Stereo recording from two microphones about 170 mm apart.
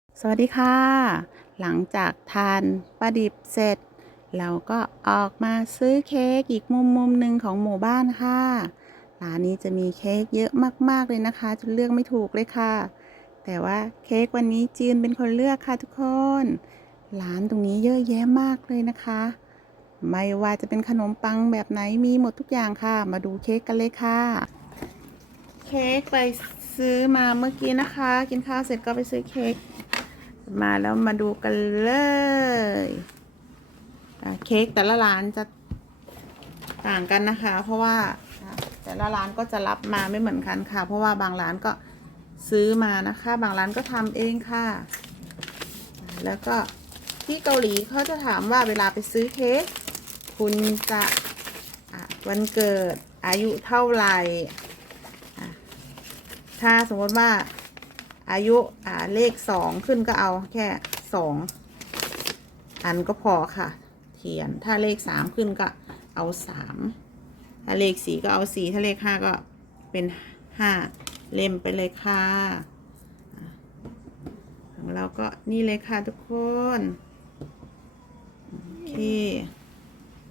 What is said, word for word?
สวัสดีค่ะหลังจากทานปลาดิบเสร็จเราก็ออกมาซื้อเค้กอีกมุมมุมหนึ่งของหมู่บ้านค่ะร้านนี้จะมีเค้กเยอะมากๆเลยนะคะจนเลือกไม่ถูกเลยค่ะแต่ว่าเค้กวันนี้จีนเป็นคนเลือกค่ะทุกคนร้านตรงนี้เยอะแยะมากเลยนะคะไม่ว่าจะเป็นขนมปังแบบไหนมีหมดทุกอย่างค่ะมาดูเค้กกันเลยค่ะเค้กไปซื้อมาเมื่อกี้นะคะกินข้าวเสร็จก็ไปซื้อเค้กมาแล้วมาดูกันเลยเค้กแต่ละร้านจะต่างกันนะคะเพราะว่าแต่ละร้านก็จะรับมาไม่เหมือนกันค่ะเพราะว่าบางร้านก็ซื้อมานะคะบางร้านก็ทำเองค่ะแล้วก็ที่เกาหลีเขาจะถามว่าเวลาไปซื้อเค้กคุณจะวันเกิดอายุเท่าไหร่ถ้าสมมติว่าอายุอ่าเลขสองขึ้นก็เอาแค่สองอันก็พอค่ะเทียนถ้าเลขสามขึ้นก็เอาสามถ้าเลขสี่ก็เอาสี่ถ้าเลขห้าก็เป็นห้าเล่มไปเลยค่ะของเราก็นี่เลยค่ะทุกคนโอเค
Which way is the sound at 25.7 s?
60° left (ahead or behind).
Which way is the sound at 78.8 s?
45° left (ahead or behind).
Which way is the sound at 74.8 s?
50° left (ahead or behind).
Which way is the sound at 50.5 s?
10° right (ahead or behind).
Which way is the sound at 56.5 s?
15° left (ahead or behind).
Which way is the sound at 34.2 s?
30° left (ahead or behind).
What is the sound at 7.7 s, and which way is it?
Speech, 15° right (ahead or behind).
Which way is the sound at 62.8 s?
15° left (ahead or behind).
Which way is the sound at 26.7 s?
45° left (ahead or behind).